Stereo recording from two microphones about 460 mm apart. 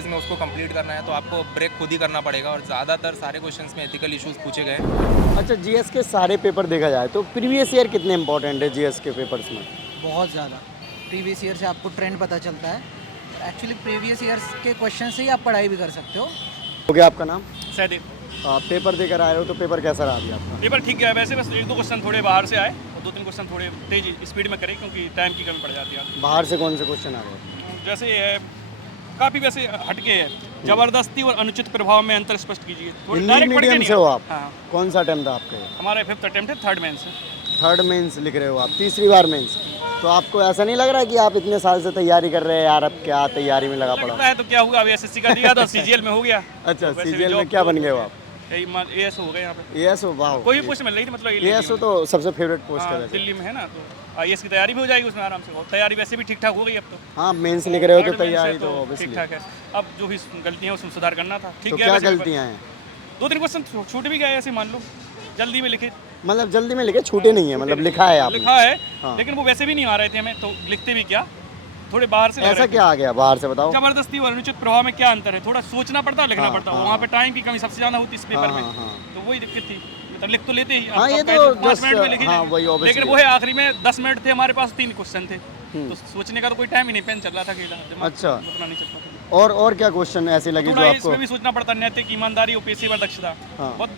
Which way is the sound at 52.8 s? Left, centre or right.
Right.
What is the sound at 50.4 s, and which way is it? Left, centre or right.
Speech, right.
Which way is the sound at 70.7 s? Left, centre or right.
Right.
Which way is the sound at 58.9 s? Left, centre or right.
Right.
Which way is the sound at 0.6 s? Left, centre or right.
Right.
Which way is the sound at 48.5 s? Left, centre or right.
Right.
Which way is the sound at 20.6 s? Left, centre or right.
Right.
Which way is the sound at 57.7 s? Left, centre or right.
Centre.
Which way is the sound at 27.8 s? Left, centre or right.
Right.